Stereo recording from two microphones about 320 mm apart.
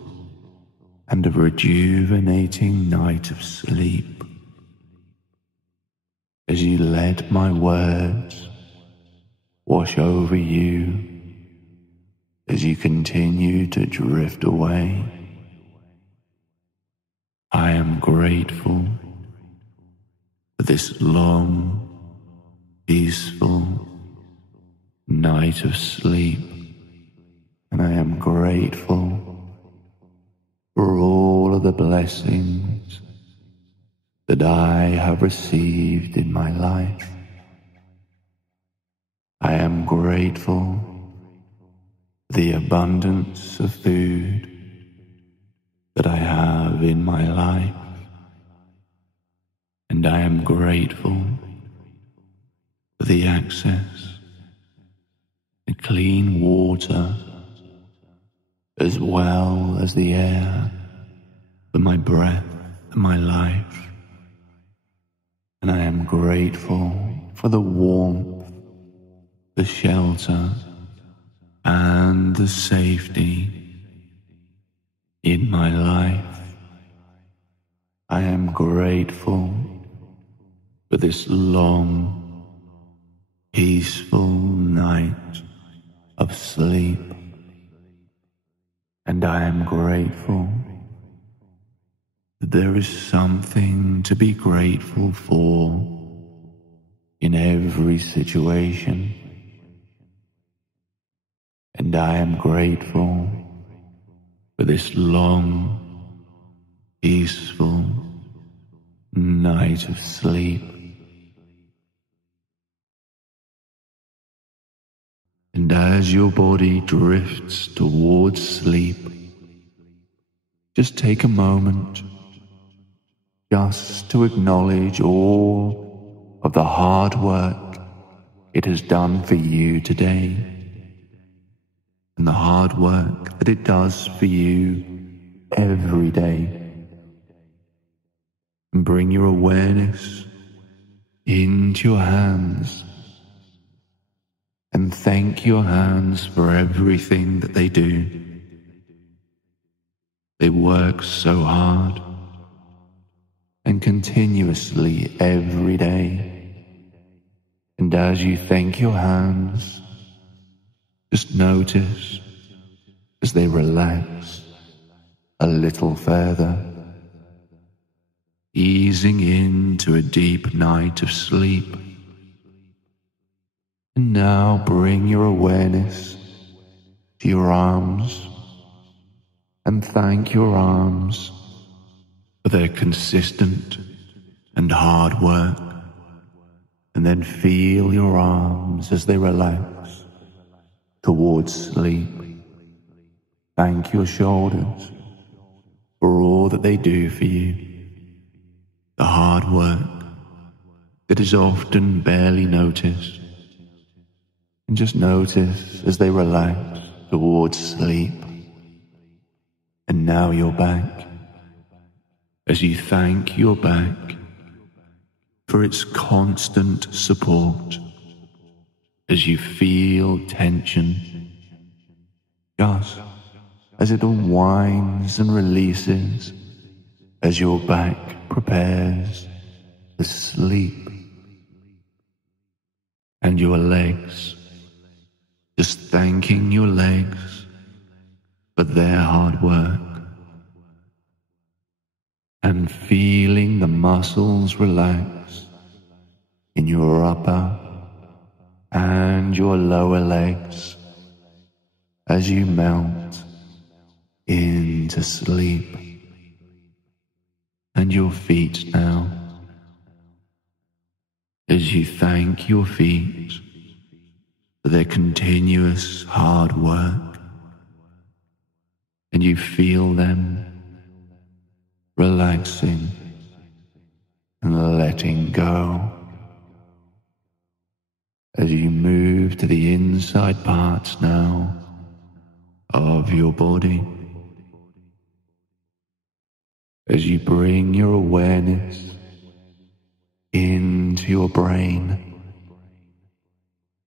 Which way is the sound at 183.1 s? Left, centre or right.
Right.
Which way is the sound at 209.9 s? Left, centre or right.
Centre.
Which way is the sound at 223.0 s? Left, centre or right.
Centre.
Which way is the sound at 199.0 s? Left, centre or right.
Right.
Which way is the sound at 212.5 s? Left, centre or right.
Left.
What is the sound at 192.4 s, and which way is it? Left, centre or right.
Music, centre.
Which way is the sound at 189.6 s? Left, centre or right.
Centre.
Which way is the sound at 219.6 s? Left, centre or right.
Left.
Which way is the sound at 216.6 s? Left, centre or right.
Left.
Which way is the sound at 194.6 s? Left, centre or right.
Centre.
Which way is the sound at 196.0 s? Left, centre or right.
Right.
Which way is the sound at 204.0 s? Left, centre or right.
Right.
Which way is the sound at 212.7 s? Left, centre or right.
Left.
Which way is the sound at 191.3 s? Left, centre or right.
Centre.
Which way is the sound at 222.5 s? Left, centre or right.
Centre.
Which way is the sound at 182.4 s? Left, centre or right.
Right.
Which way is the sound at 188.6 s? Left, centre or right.
Centre.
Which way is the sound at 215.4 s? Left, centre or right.
Left.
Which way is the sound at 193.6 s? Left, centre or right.
Centre.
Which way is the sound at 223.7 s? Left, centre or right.
Centre.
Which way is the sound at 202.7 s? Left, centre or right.
Right.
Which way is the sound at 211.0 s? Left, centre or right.
Centre.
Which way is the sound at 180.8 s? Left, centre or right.
Right.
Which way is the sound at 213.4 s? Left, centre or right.
Left.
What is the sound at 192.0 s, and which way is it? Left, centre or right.
Music, centre.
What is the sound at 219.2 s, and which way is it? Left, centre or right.
Speech, left.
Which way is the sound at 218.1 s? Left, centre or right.
Left.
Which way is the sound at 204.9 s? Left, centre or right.
Centre.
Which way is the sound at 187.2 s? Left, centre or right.
Right.